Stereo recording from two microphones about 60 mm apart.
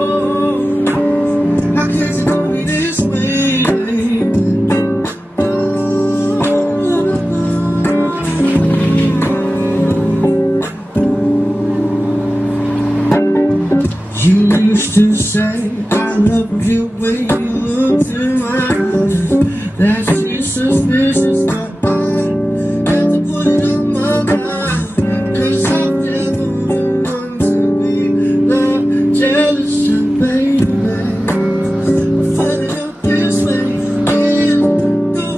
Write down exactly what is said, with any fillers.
How can you do me this way, babe? You used to say I love you when you looked in my eyes. That's too suspicious, but I had to put it on my mind. Cause I've never been one to be that jealous of baby. I find it up this way.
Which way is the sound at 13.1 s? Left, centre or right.
Left.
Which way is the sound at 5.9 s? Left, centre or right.
Left.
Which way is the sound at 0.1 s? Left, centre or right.
Left.